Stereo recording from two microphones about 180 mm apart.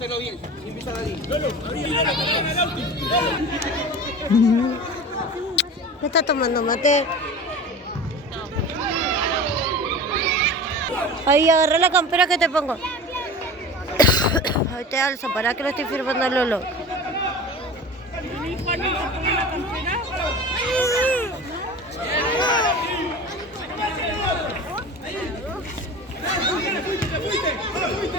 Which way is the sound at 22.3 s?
25° left (ahead or behind).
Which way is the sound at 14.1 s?
25° left (ahead or behind).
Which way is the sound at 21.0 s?
10° left (ahead or behind).